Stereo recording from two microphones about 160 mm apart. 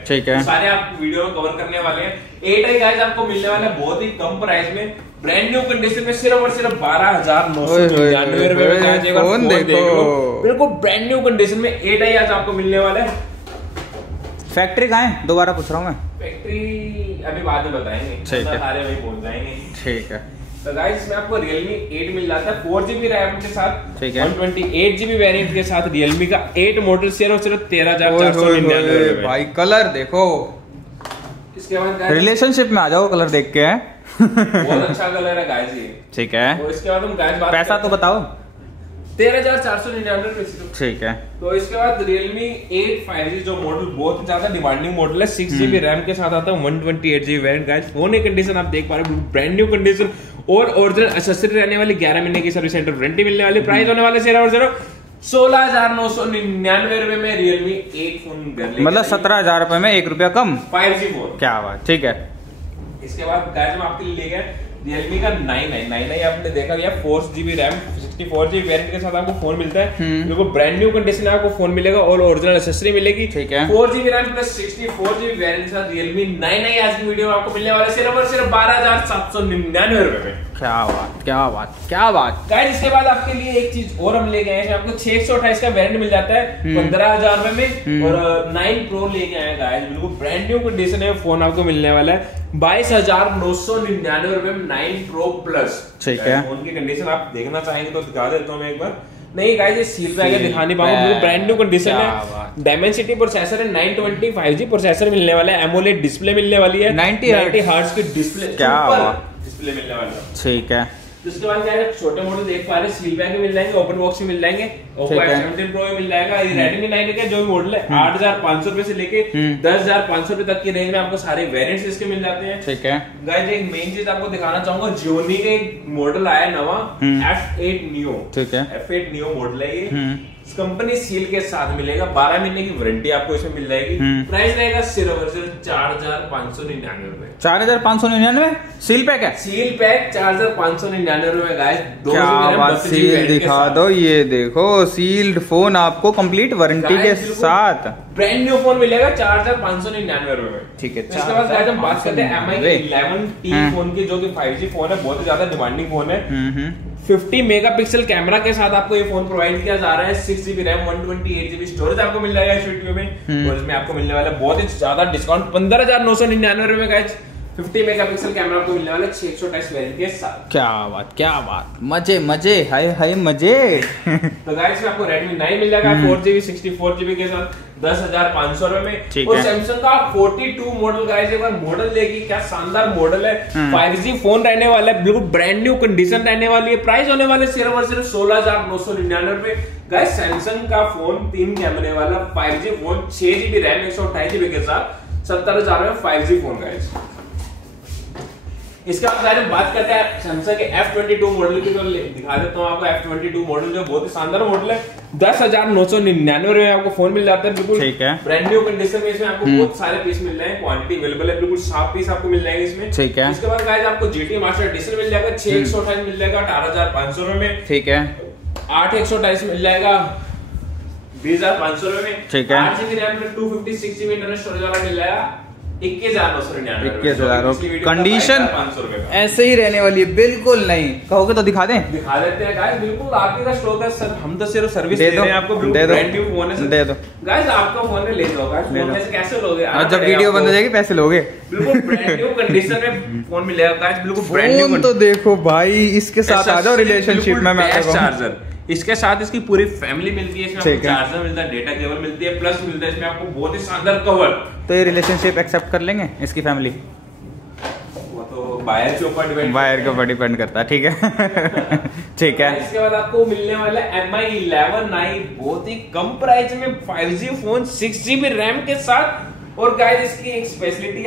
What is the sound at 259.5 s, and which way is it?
Speech, 10° left (ahead or behind).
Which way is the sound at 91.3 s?
75° left (ahead or behind).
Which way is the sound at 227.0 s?
15° left (ahead or behind).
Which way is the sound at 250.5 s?
15° left (ahead or behind).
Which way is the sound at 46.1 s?
40° left (ahead or behind).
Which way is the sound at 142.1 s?
10° left (ahead or behind).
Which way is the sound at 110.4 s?
20° left (ahead or behind).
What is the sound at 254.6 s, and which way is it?
Speech, 15° left (ahead or behind).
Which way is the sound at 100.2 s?
30° left (ahead or behind).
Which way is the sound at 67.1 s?
45° left (ahead or behind).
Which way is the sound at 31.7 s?
20° left (ahead or behind).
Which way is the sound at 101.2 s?
55° left (ahead or behind).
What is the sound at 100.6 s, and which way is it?
Speech, 50° left (ahead or behind).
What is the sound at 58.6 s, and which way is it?
A man's voice, 20° left (ahead or behind).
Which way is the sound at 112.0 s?
20° left (ahead or behind).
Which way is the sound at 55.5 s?
15° left (ahead or behind).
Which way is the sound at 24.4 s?
35° left (ahead or behind).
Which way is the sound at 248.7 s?
5° right (ahead or behind).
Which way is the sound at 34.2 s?
25° left (ahead or behind).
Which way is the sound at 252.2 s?
10° right (ahead or behind).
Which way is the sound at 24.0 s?
10° left (ahead or behind).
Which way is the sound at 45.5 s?
55° left (ahead or behind).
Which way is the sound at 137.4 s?
20° left (ahead or behind).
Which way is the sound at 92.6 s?
50° left (ahead or behind).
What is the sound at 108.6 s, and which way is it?
Speech, 15° left (ahead or behind).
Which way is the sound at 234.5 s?
5° left (ahead or behind).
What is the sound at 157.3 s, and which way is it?
Speech, 55° left (ahead or behind).